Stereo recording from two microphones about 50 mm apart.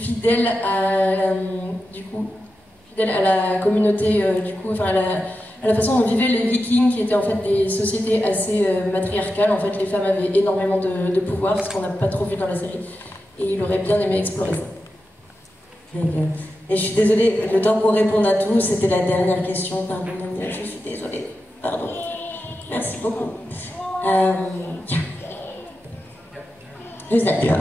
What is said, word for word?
fidèle à, du coup, fidèle à la communauté, euh, du coup, enfin à la, à la façon dont vivaient les Vikings, qui étaient en fait des sociétés assez euh, matriarcales. En fait, les femmes avaient énormément de, de pouvoir, ce qu'on n'a pas trop vu dans la série. Et il aurait bien aimé explorer ça. Et je suis désolée, le temps qu'on réponde à tout, c'était la dernière question. Pardon, je suis désolée. Pardon. Merci beaucoup. Euh... Who's that? Yeah.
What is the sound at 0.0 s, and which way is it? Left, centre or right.
A woman's voice, left.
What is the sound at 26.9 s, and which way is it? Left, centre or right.
A woman's voice, left.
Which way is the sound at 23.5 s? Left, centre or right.
Left.